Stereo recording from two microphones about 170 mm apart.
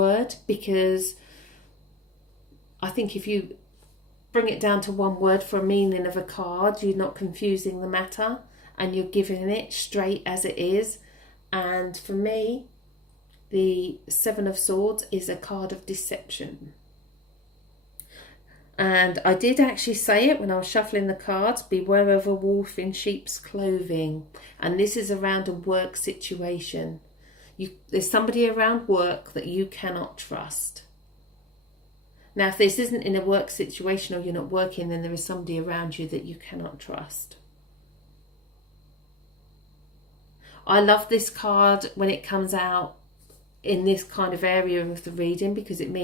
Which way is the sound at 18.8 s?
55° left (ahead or behind).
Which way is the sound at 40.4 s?
50° left (ahead or behind).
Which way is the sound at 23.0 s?
55° left (ahead or behind).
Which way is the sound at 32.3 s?
50° left (ahead or behind).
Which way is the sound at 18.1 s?
50° left (ahead or behind).